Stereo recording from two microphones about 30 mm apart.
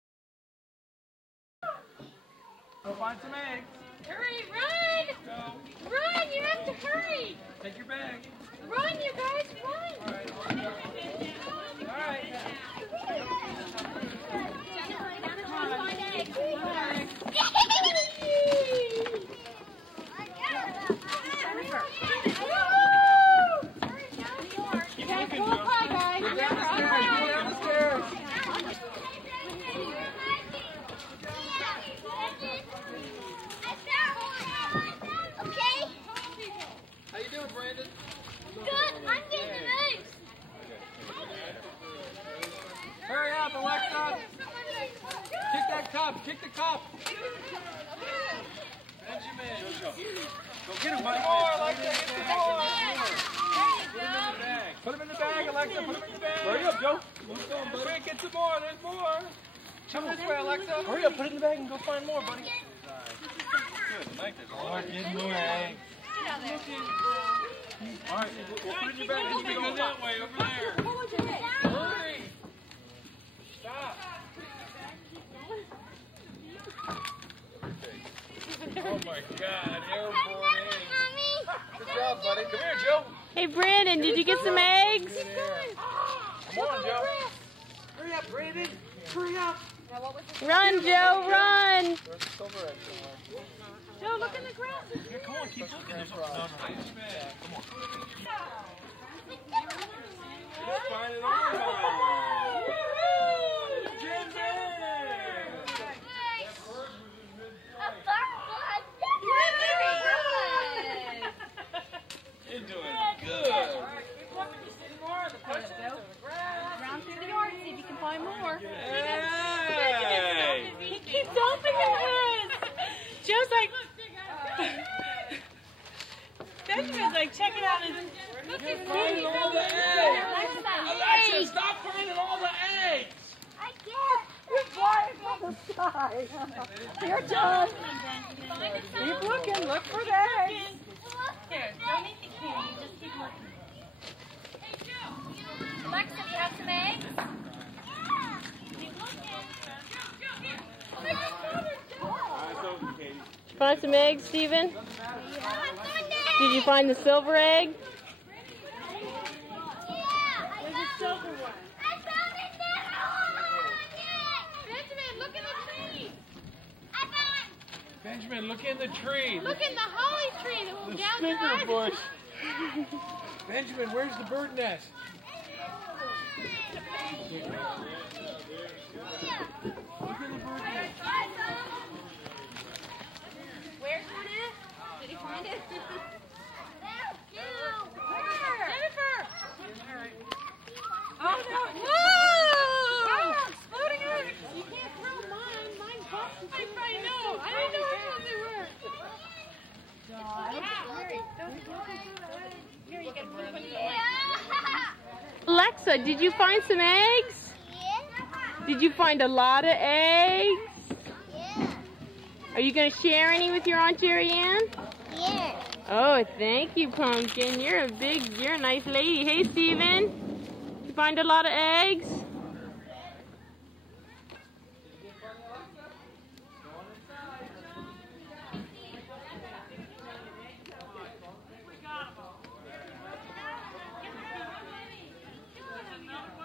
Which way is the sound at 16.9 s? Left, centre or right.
Left.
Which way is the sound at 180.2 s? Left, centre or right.
Right.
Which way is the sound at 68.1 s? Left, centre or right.
Left.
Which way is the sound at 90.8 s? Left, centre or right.
Left.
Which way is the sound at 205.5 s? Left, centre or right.
Left.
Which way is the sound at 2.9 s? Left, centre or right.
Centre.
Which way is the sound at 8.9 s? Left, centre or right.
Right.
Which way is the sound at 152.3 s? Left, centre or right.
Right.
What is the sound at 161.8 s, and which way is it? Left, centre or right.
Children playing, left.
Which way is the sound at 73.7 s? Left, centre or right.
Left.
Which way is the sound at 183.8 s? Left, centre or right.
Right.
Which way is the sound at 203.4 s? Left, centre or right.
Centre.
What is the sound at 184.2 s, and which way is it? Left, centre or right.
Children playing, right.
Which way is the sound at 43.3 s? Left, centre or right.
Left.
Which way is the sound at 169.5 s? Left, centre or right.
Right.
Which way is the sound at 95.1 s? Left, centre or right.
Left.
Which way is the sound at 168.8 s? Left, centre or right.
Right.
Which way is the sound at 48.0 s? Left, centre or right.
Right.